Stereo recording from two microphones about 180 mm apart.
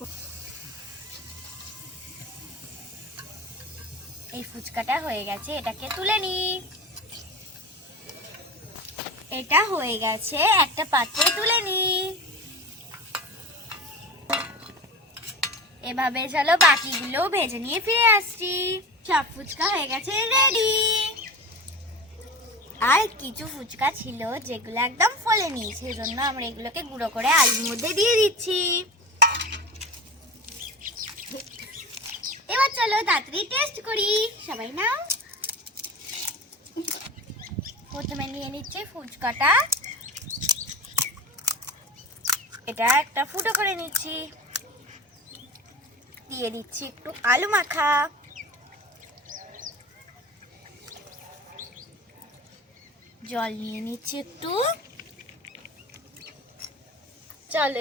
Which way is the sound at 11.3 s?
10° right (ahead or behind).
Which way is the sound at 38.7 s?
10° right (ahead or behind).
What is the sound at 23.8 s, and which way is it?
A woman's voice, 10° right (ahead or behind).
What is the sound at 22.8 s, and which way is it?
Speech, 15° left (ahead or behind).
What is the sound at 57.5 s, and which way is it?
Speech, 10° right (ahead or behind).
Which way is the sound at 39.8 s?
40° right (ahead or behind).